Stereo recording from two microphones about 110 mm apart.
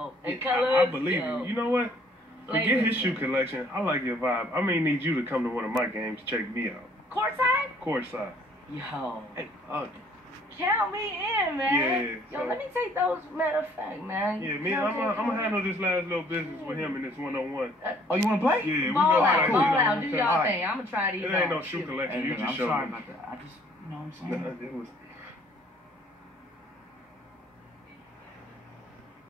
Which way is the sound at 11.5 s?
15° right (ahead or behind).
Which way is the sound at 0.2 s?
15° right (ahead or behind).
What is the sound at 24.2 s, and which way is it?
A man's voice, 15° right (ahead or behind).